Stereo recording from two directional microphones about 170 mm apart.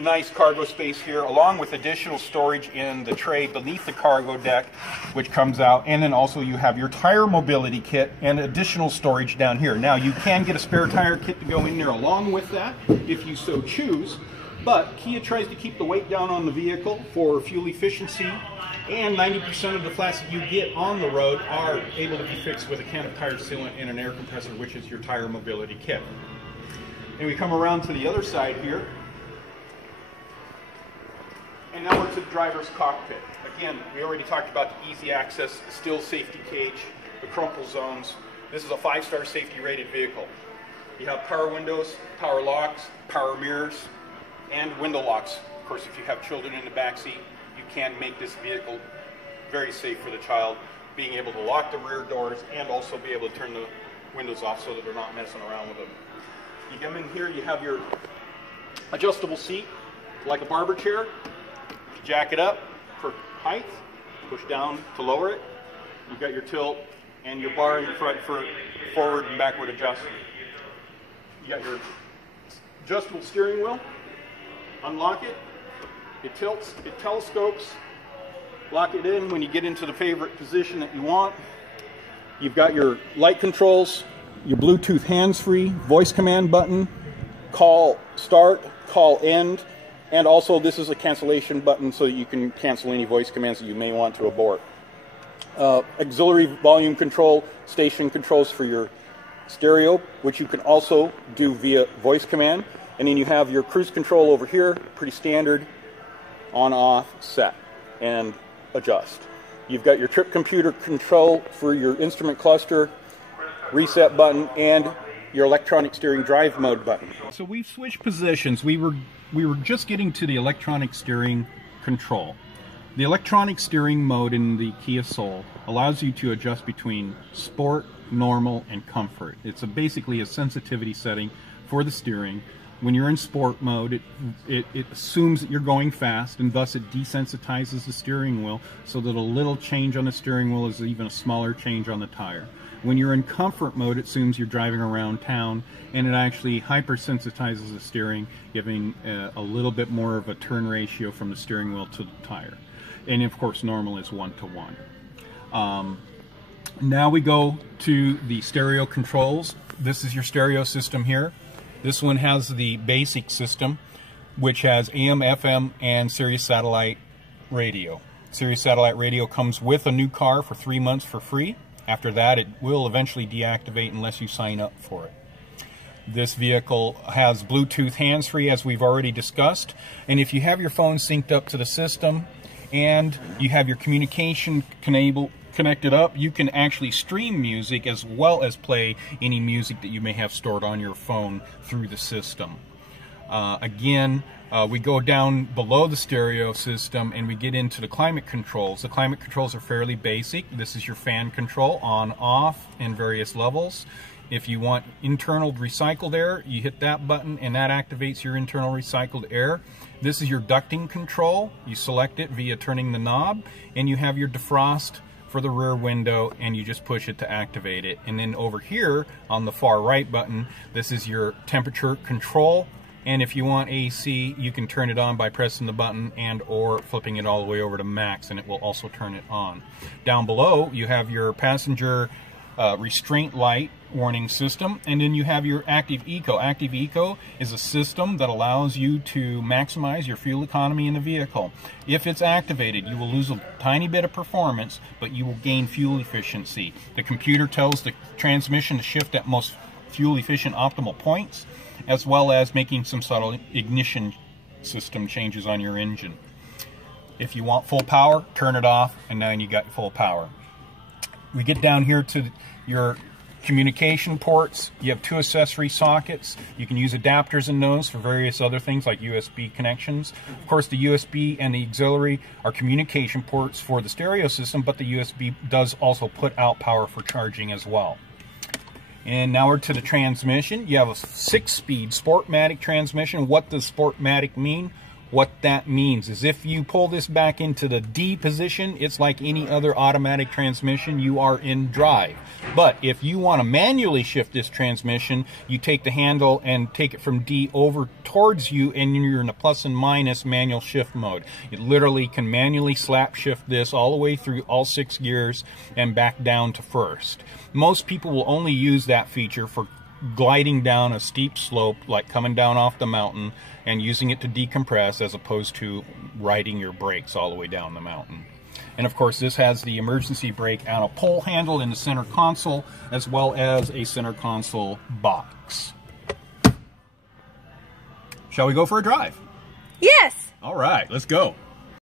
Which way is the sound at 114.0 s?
20° right (ahead or behind).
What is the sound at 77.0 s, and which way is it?
Speech, 10° left (ahead or behind).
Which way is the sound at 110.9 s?
20° right (ahead or behind).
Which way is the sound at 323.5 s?
Centre (ahead or behind).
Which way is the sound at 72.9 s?
5° left (ahead or behind).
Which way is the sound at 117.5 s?
50° right (ahead or behind).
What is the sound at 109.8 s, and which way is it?
Speech, 35° right (ahead or behind).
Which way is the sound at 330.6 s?
15° right (ahead or behind).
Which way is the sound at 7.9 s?
15° right (ahead or behind).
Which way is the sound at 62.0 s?
Centre (ahead or behind).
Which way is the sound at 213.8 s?
60° right (ahead or behind).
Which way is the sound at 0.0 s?
Centre (ahead or behind).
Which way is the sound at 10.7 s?
5° left (ahead or behind).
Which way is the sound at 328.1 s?
10° right (ahead or behind).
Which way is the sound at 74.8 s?
10° left (ahead or behind).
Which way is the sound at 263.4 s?
60° right (ahead or behind).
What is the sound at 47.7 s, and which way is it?
A man's voice, 10° right (ahead or behind).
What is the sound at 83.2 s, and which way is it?
A man's voice, 30° right (ahead or behind).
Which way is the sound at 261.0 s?
55° right (ahead or behind).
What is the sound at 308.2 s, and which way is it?
Speech, 45° right (ahead or behind).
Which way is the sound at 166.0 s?
45° right (ahead or behind).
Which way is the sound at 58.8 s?
Centre (ahead or behind).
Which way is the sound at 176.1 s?
50° right (ahead or behind).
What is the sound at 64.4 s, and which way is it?
A man's voice, 5° left (ahead or behind).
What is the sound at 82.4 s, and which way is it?
A man's voice, 15° right (ahead or behind).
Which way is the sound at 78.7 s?
5° left (ahead or behind).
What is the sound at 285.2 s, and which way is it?
Speech, 50° right (ahead or behind).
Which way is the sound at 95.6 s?
20° right (ahead or behind).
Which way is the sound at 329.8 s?
15° right (ahead or behind).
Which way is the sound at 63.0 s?
Centre (ahead or behind).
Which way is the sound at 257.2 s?
50° right (ahead or behind).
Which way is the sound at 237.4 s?
40° right (ahead or behind).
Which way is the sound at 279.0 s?
60° right (ahead or behind).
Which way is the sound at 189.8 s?
60° right (ahead or behind).